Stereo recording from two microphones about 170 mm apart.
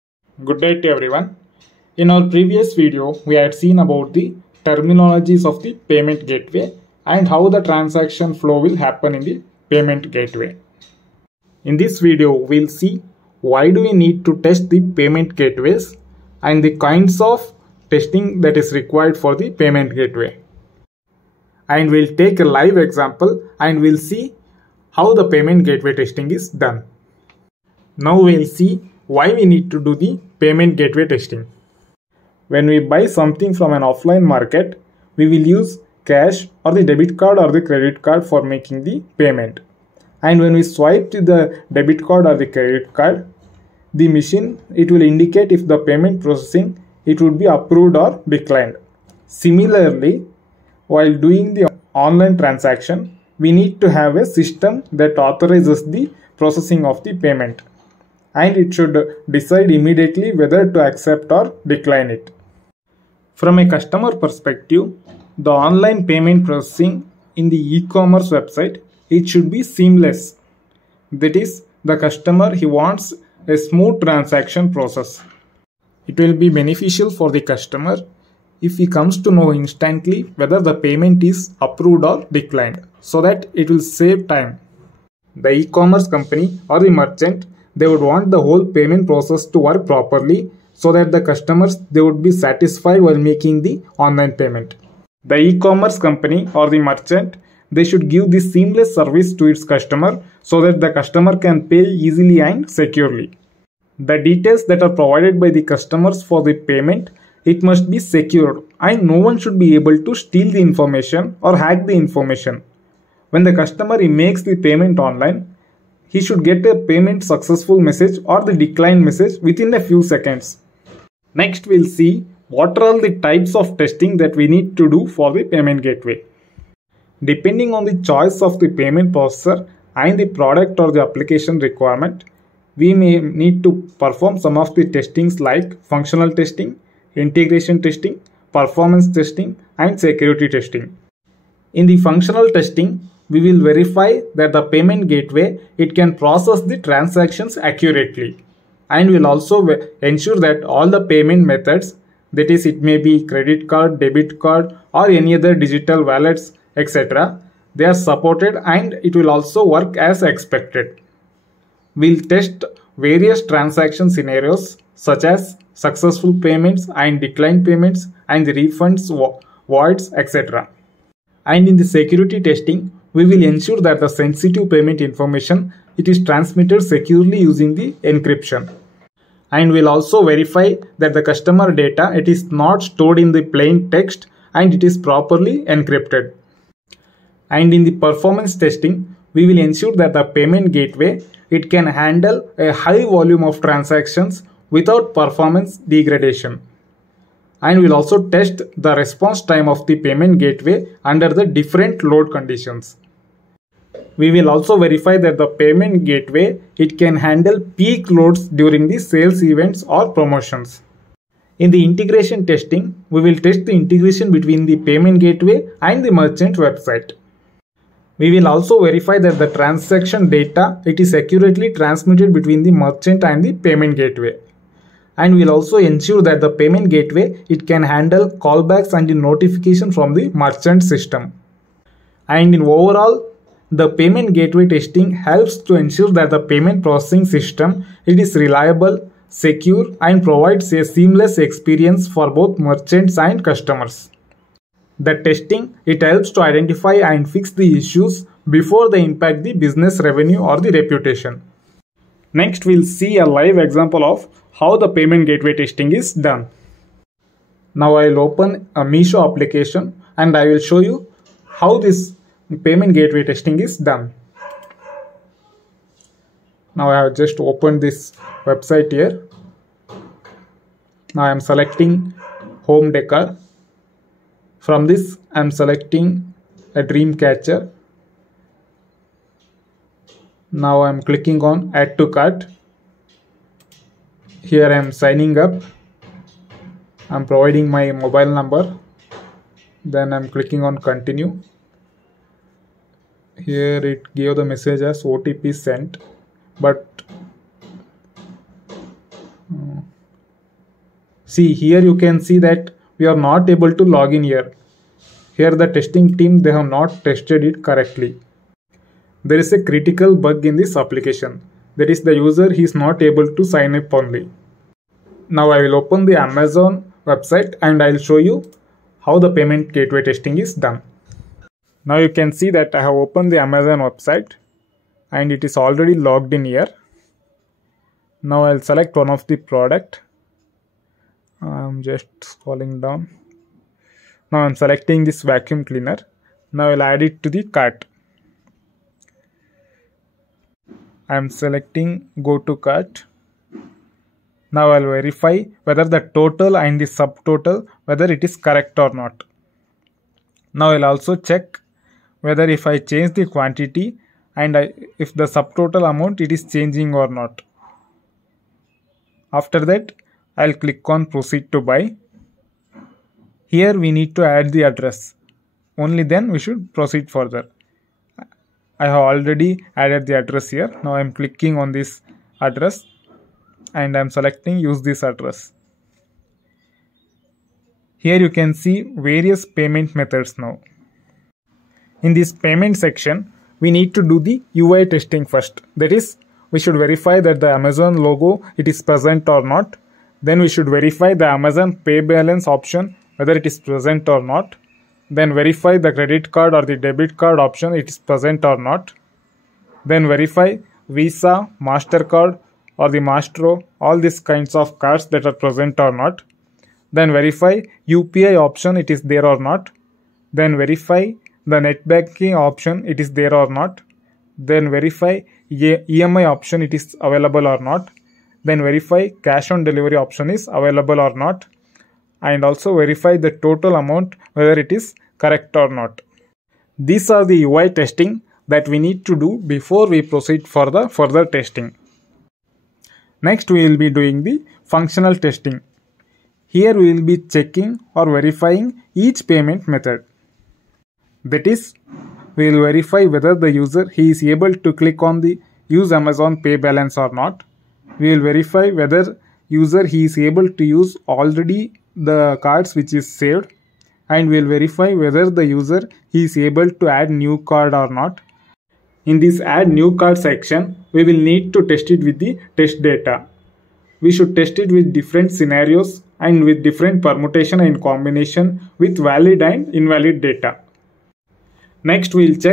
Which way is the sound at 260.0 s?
10° left (ahead or behind).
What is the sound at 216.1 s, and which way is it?
Speech, centre (ahead or behind).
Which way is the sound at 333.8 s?
15° left (ahead or behind).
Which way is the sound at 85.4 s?
15° left (ahead or behind).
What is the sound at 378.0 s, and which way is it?
Speech, 5° left (ahead or behind).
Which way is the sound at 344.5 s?
10° left (ahead or behind).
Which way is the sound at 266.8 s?
10° left (ahead or behind).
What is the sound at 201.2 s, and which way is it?
Speech, 5° left (ahead or behind).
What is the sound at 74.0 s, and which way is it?
Speech, 20° left (ahead or behind).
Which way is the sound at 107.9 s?
15° left (ahead or behind).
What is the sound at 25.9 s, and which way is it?
Speech, 15° left (ahead or behind).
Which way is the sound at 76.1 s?
35° left (ahead or behind).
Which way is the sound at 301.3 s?
5° left (ahead or behind).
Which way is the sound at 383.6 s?
25° left (ahead or behind).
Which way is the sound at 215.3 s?
15° left (ahead or behind).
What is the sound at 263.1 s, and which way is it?
Speech, 15° left (ahead or behind).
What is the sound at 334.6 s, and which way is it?
Speech, 15° left (ahead or behind).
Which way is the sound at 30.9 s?
15° left (ahead or behind).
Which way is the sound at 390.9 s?
5° left (ahead or behind).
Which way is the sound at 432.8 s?
20° left (ahead or behind).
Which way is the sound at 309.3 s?
10° left (ahead or behind).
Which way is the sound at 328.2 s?
25° left (ahead or behind).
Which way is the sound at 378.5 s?
15° left (ahead or behind).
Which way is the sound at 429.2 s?
Centre (ahead or behind).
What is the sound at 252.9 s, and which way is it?
Speech, 10° left (ahead or behind).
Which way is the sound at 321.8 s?
15° left (ahead or behind).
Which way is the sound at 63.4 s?
15° left (ahead or behind).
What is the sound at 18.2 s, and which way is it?
Speech, 5° left (ahead or behind).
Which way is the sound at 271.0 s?
5° left (ahead or behind).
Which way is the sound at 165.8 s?
Centre (ahead or behind).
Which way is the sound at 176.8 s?
15° left (ahead or behind).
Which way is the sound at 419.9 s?
15° left (ahead or behind).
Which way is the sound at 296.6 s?
5° left (ahead or behind).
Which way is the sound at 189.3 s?
10° left (ahead or behind).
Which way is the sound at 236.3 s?
Centre (ahead or behind).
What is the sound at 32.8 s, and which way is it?
Speech, 20° left (ahead or behind).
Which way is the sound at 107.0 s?
15° left (ahead or behind).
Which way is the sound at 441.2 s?
20° left (ahead or behind).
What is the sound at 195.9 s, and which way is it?
Speech, 15° left (ahead or behind).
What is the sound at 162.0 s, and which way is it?
Speech, centre (ahead or behind).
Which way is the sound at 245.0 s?
5° left (ahead or behind).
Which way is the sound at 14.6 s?
15° left (ahead or behind).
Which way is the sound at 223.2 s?
15° left (ahead or behind).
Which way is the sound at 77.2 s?
30° left (ahead or behind).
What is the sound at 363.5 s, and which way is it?
Speech, 10° left (ahead or behind).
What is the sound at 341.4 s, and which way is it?
Speech, 15° left (ahead or behind).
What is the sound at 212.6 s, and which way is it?
Speech, 5° left (ahead or behind).